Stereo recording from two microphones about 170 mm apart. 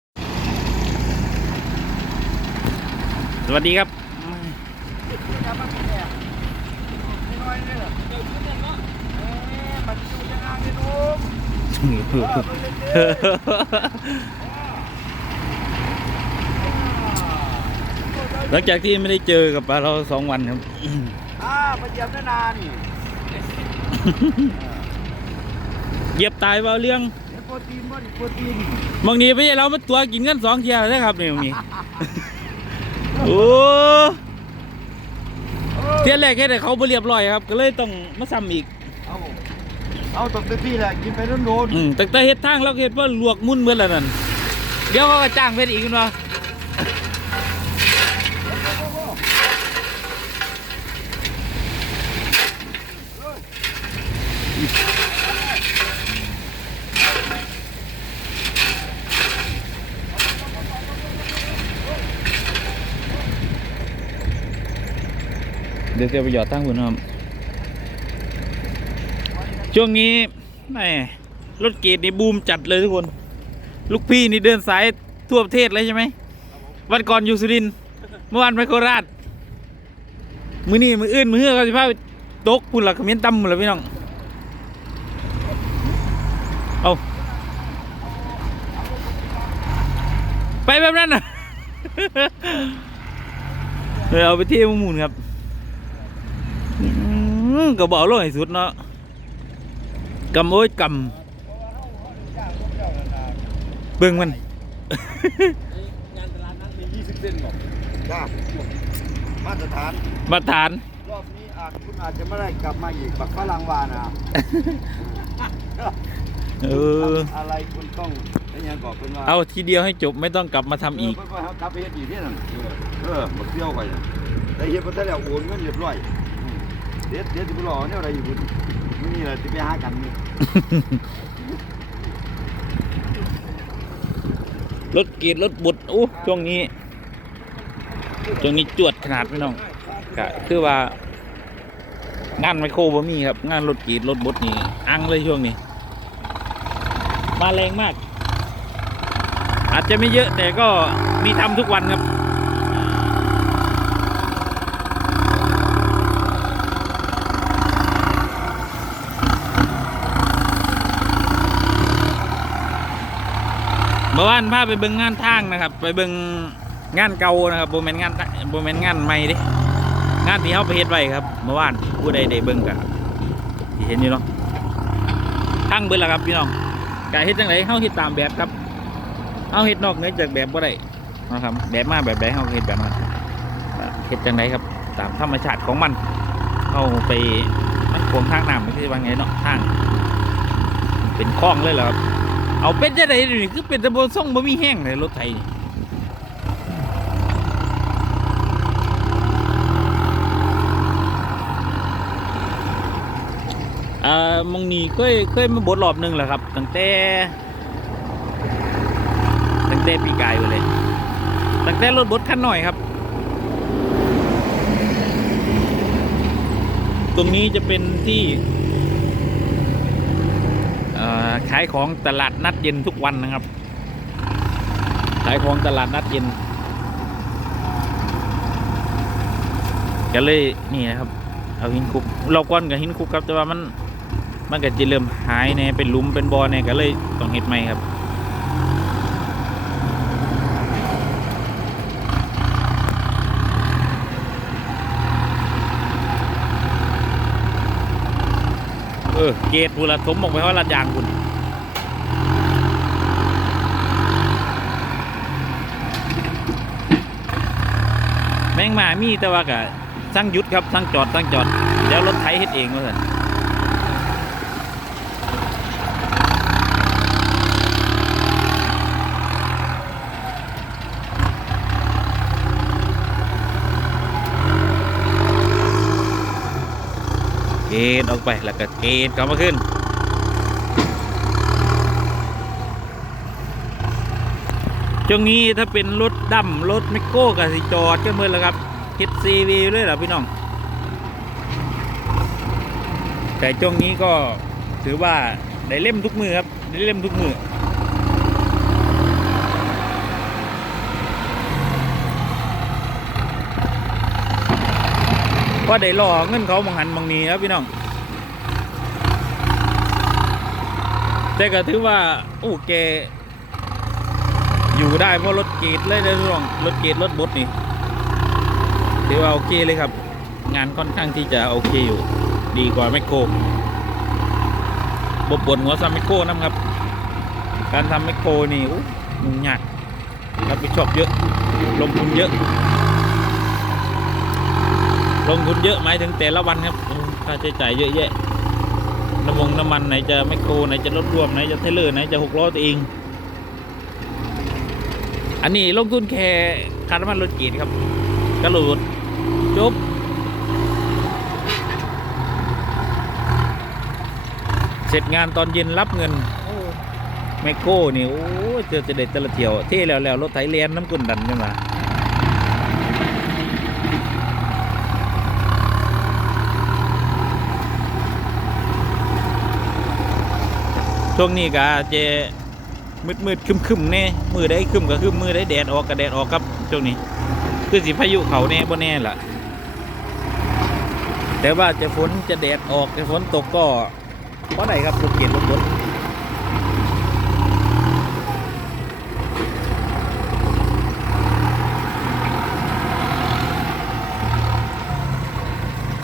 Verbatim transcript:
สวัสดีครับหลังจากที่ไม่ได้เจอกับเราสองวันครับอ่ามาเยี่ยมได้นานเหยียบตายเบาเรื่องโปรตีนบ่ดิโปรตีนบางทีไม่ใช่เรามาตัวกินกันสองเที่ยวได้ครับเนี่ยมีโอ้เที่ยวแรกแค่แต่เขาไม่เรียบร้อยครับก็เลยต้องมาซ้ำอีกเอาเอาตกเต็มที่แหละกินไปโดนๆอืมแต่แต่เฮ็ดทางเราเฮ็ดว่าลวกมุ่นเหมือนแล้วนั่นเดี๋ยวเขาก็จ้างเพชรอีกกันวะเดี๋ยวจะไปหยอดตั้งคุณครับช่วงนี้แม่รถเกรดนี่บูมจัดเลยทุกคนลูกพี่นี่เดินสายทั่วประเทศเลยใช่ไหมวันก่อนอยู่สุรินทร์เมื่อวานไปโคราชมือนี่มืออื่นมือเฮือกเขาจะพาตกพุ่นหลักเขมิ้นตั้มเลยพี่น้องเอาไปแบบนั้นนะเดี๋ยวเอาไปเที่ยวหมุนครับก็บอกโลกให้สุดเนาะกำโอ้ยกำเบิ่งมันงานตลาดนั้นมียี่สิบเซนบอกจ้ามาตรฐานมาตรฐานรอบนี้อาจคุณอาจจะไม่ได้กลับมาอีกบักฝรั่งวานะเอออะไรคุณต้องยังบอกเป็นว่าเอาทีเดียวให้จบไม่ต้องกลับมาทำอีกก็กลับไปเฮ็ดอีกนี่นั่นเออบักเที่ยวไปแต่เฮ็ดไปแล้วโอนเงินเรียบร้อยเด็ดเด็ดที่ไปรอเนี่ยอะไรอยู่นี่แหละที่ไปหากันนี่รถเกียร์รถบุตรโอ้ช่วงนี้ช่วงนี้จวดขนาดพี่น้องก็คือว่างานไมโครบ่มีครับงานรถเกียร์รถบุตรนี่อังเลยช่วงนี้มาแรงมากอาจจะไม่เยอะแต่ก็มีทำทุกวันครับเมื่อวานพาไปเบิ่งงานทางนะครับไปเบิ่งงานเก่านะครับโบแมนงานโบแมนงานใหม่ดิงานที่เขาไปเฮ็ดไว้ครับเมื่อวานผู้ใดได้เบิ่งกันที่เห็นอยู่เนาะทางเบิ่งแล้วครับพี่น้องการเฮ็ดจังไรเขาเฮ็ดตามแบบครับเขาเฮ็ดนอกเหนือจากแบบบ่ได้นะครับแบบมาแบบใดเขาเฮ็ดแบบนั้นเฮ็ดจังไรครับตามธรรมชาติของมันเขาไปมันโค้งทางน้ำไม่ใช่ว่าไงเนาะทางเป็นคลองเลยเหรอครับเอาเป็นจะไหนนี่คือเป็นตะบนส่งบะมีแห้งเลยรถไถอ่ามองนี่เคยเคยมาบดรอบนึงแหละครับตั้งแต่ ตั้งแต่ปีกายเลยตั้งแต่รถบดคันหน่อยครับตรงนี้จะเป็นที่ขายของตลาดนัดเย็นทุกวันนะครับขายของตลาดนัดเย็นก็เลยนี่นะครับเอาหินคุกเราก้อนกับหินคุกครับแต่ว่ามันมันก็จะเริ่มหายเนี่ยเป็นหลุมเป็นบ่อเนี่ยก็เลยต้องเฮ็ดใหม่ครับเออเกตพูละถมออกไปว่าลาดยางคุณแมงมามีแต่ว่ากะสร้างยุดครับสร้างจอดสร้างจอดเดี๋ยวรถไถเฮ็ดเองว่าสิเกตออกไปแล้วก็เกตกลับมาขึ้นช่วงนี้ถ้าเป็นรถดำรถแมคโครกับสิจอดกันเมื่อแล้วครับเฮ็ดซีวีเลยเหรอพี่น้องแต่ช่วงนี้ก็ถือว่าได้เล่มทุกมือครับได้เล่มทุกมือก็ได้รอเงินเขาบางหันบางนี้ครับพี่น้องแต่ก็ถือว่าโอ้แกอยู่ได้เพราะรถเกตเลยนะพี่น้องรถเกตรถบดนี่ถือว่าโอเคเลยครับงานค่อนข้างที่จะโอเคอยู่ดีกว่าแมคโครบบปวดหัวซ้ำแมคโครน้ำครับการทำแมคโครนี่ยุ่งยากรับผิดชอบเยอะลงทุนเยอะลงทุนเยอะหมายถึงแต่ละวันครับค่าใช้จ่ายเยอะแยะน้ำมันน้ำมันไหนจะแมคโครไหนจะรถรวมไหนจะเทเลอร์ไหนจะหกล้อตัวเองอันนี้ลงทุนแค่ค่าน้ำมันรถเกียร์ครับกระโดดจบเสร็จงานตอนเย็นรับเงินแมคโครนี่โอ้เจอจะได้แต่ละเที่ยวเท่แล้วแล้วรถไถเลียนน้ำกุนดันใช่ไหมช่วงนี้ก็จะมืดมืดคึมคึมแน่มือได้คึมก็คึมมือได้แดดออกก็แดดออกครับช่วงนี้คือสิพายุเขาแน่บ่แน่ล่ะแต่ว่าจะฝนจะแดดออกจะฝนตกก็เพราะไหนครับรถเกียร์รถบด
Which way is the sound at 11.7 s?
15° left (ahead or behind).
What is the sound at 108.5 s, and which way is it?
Speech, 60° left (ahead or behind).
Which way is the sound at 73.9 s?
Centre (ahead or behind).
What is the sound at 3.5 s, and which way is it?
Speech, 10° left (ahead or behind).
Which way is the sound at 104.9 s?
10° left (ahead or behind).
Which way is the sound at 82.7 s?
15° left (ahead or behind).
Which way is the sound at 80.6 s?
25° left (ahead or behind).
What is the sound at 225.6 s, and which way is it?
Speech, 10° right (ahead or behind).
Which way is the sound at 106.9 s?
55° left (ahead or behind).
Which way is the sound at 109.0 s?
40° left (ahead or behind).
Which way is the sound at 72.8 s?
15° right (ahead or behind).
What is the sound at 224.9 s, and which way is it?
Vehicle, centre (ahead or behind).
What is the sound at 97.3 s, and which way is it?
Speech, 15° left (ahead or behind).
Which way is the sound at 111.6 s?
10° right (ahead or behind).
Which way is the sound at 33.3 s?
15° left (ahead or behind).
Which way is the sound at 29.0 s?
30° left (ahead or behind).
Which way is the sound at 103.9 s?
15° left (ahead or behind).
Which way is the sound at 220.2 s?
55° right (ahead or behind).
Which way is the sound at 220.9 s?
20° left (ahead or behind).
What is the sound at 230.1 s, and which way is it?
Speech, 5° right (ahead or behind).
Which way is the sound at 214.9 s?
60° right (ahead or behind).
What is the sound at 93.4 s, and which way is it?
Vehicle, 5° left (ahead or behind).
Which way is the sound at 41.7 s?
35° left (ahead or behind).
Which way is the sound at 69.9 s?
5° left (ahead or behind).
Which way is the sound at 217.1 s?
35° left (ahead or behind).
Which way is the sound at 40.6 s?
Centre (ahead or behind).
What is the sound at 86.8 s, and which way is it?
Vehicle, centre (ahead or behind).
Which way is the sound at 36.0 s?
25° left (ahead or behind).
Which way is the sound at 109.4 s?
Centre (ahead or behind).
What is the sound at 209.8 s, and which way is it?
Speech, 15° left (ahead or behind).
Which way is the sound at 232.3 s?
5° right (ahead or behind).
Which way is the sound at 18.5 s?
30° left (ahead or behind).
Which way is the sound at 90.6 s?
10° left (ahead or behind).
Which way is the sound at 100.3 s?
10° left (ahead or behind).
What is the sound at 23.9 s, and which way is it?
Vehicle, 35° left (ahead or behind).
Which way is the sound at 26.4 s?
30° left (ahead or behind).